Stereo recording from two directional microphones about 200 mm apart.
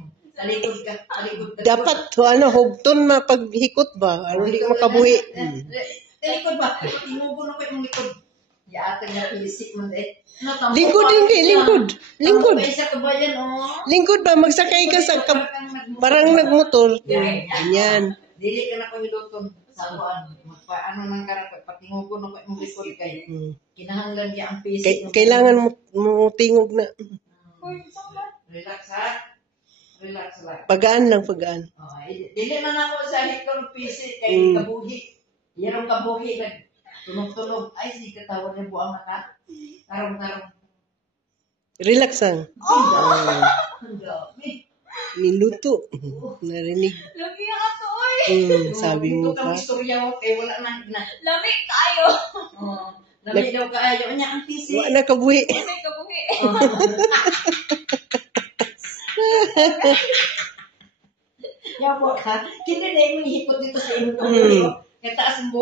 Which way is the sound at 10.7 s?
30° right (ahead or behind).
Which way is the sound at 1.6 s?
20° right (ahead or behind).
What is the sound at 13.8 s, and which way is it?
Speech, 25° right (ahead or behind).